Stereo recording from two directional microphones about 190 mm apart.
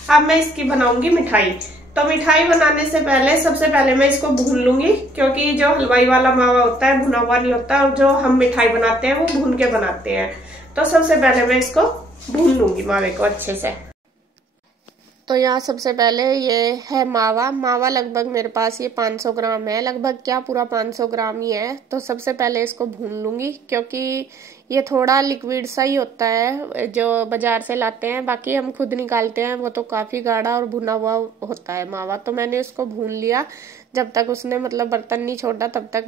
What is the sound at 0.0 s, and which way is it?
A woman's voice, centre (ahead or behind).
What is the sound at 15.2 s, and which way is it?
Speech, 20° right (ahead or behind).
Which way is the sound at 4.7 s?
5° right (ahead or behind).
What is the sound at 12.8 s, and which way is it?
Speech, 5° right (ahead or behind).